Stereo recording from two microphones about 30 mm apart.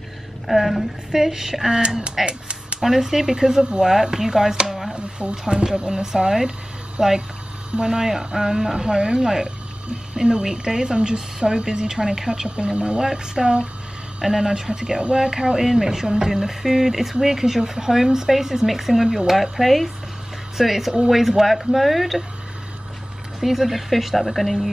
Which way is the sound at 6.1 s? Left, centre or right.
Centre.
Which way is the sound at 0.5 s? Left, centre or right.
Centre.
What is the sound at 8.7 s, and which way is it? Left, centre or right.
Speech, right.